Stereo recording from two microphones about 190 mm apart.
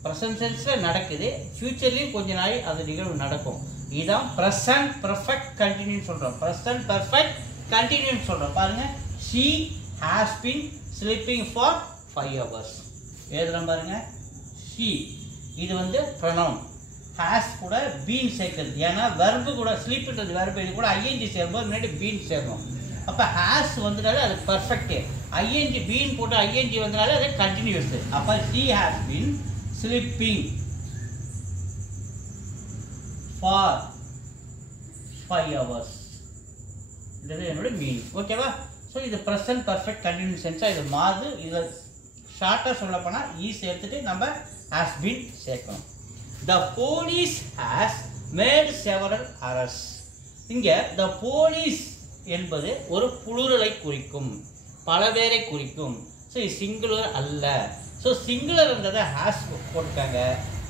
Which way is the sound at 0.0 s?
25° right (ahead or behind).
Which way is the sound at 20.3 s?
20° right (ahead or behind).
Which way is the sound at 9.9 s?
20° right (ahead or behind).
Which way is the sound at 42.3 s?
20° right (ahead or behind).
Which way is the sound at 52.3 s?
20° right (ahead or behind).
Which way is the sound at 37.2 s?
10° right (ahead or behind).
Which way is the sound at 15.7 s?
25° right (ahead or behind).